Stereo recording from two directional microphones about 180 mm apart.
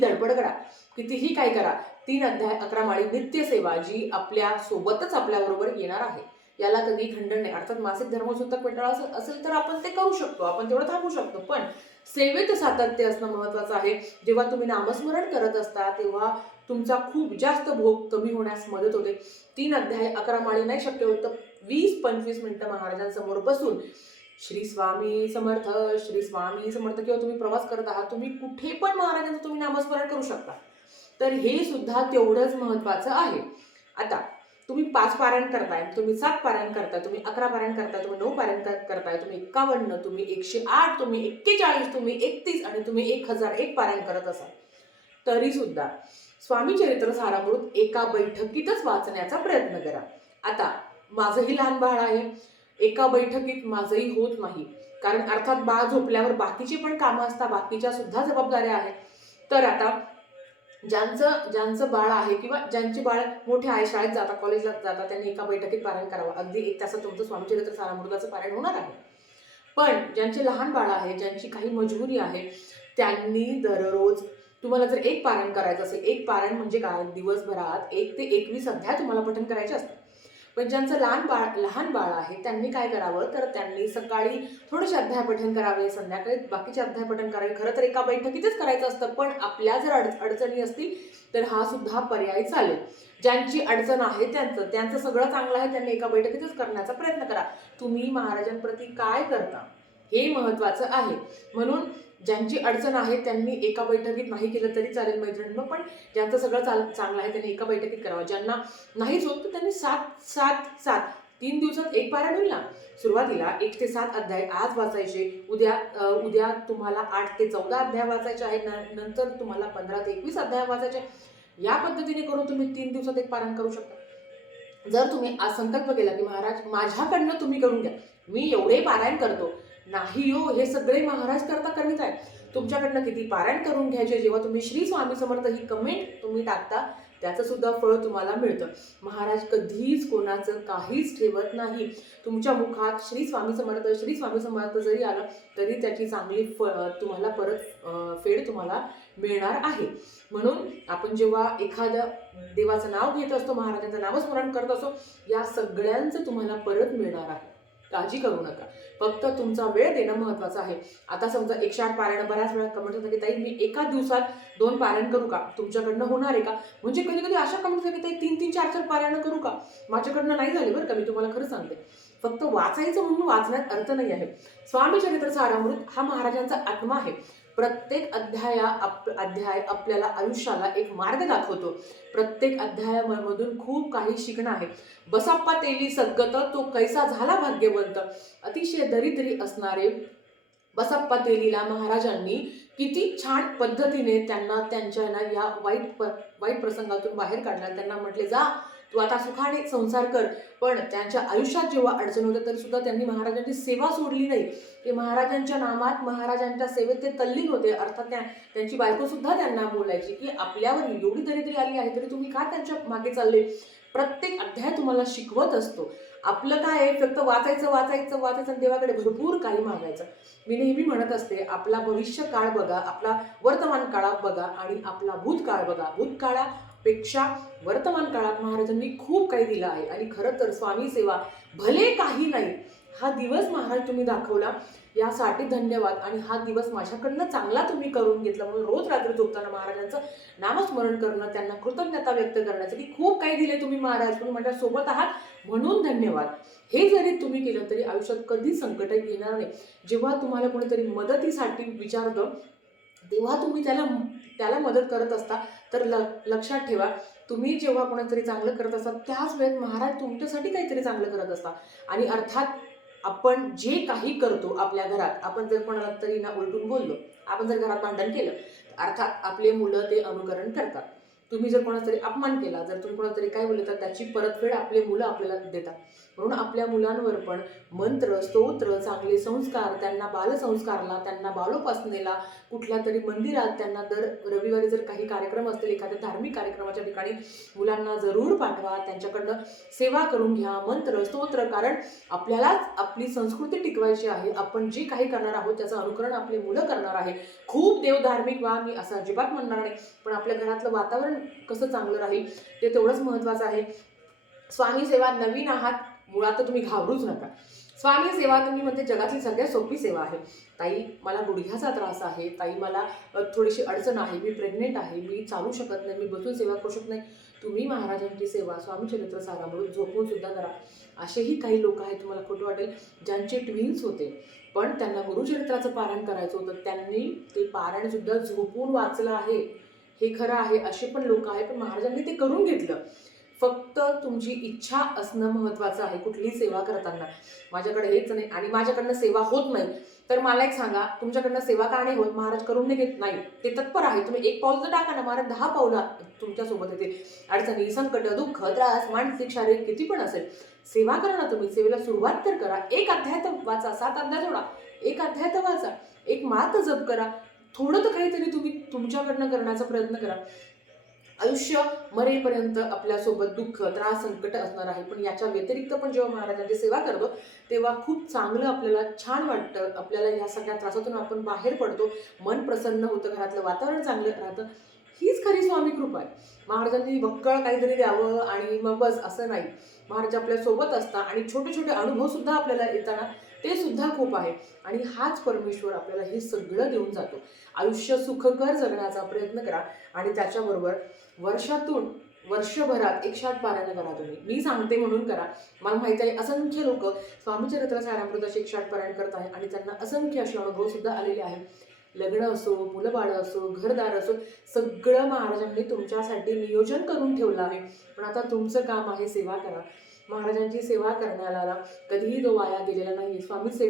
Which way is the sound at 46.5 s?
15° right (ahead or behind).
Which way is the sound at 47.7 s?
20° right (ahead or behind).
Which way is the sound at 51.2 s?
20° right (ahead or behind).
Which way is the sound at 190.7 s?
20° right (ahead or behind).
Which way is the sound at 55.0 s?
20° right (ahead or behind).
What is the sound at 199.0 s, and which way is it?
A woman's voice, 20° right (ahead or behind).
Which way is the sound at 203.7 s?
20° right (ahead or behind).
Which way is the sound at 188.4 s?
20° right (ahead or behind).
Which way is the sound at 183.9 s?
20° right (ahead or behind).